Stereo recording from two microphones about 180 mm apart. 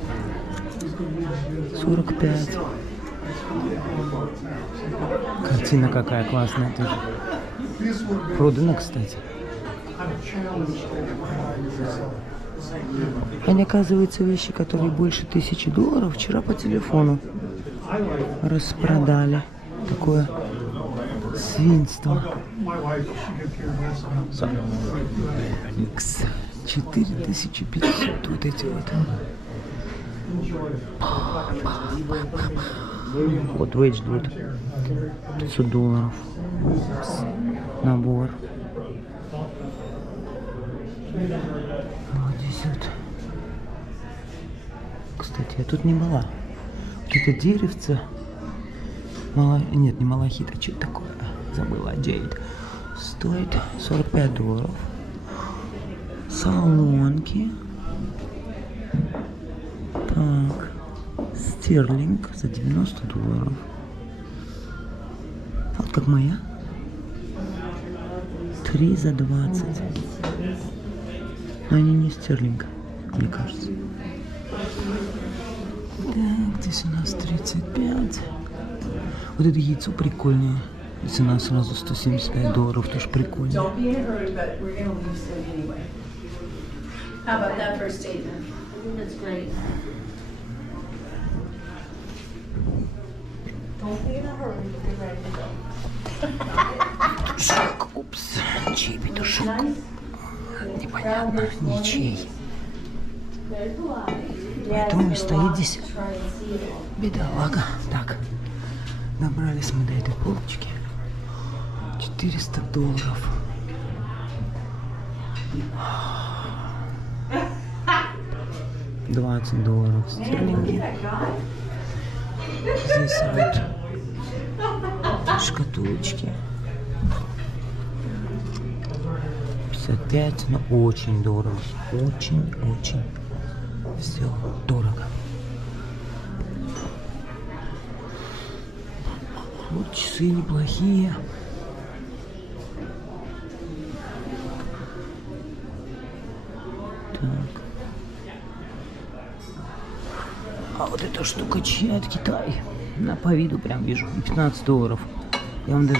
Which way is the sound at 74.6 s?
Centre (ahead or behind).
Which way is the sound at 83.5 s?
Centre (ahead or behind).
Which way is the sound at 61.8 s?
15° left (ahead or behind).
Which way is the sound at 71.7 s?
20° left (ahead or behind).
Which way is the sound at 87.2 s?
Centre (ahead or behind).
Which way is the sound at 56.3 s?
20° left (ahead or behind).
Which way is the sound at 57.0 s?
20° left (ahead or behind).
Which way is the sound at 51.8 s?
15° left (ahead or behind).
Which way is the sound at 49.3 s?
15° left (ahead or behind).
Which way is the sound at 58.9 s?
Centre (ahead or behind).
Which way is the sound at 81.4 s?
20° left (ahead or behind).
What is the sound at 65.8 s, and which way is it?
Speech, 15° left (ahead or behind).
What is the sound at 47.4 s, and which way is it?
Speech, 15° left (ahead or behind).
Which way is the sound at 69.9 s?
Centre (ahead or behind).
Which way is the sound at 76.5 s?
20° left (ahead or behind).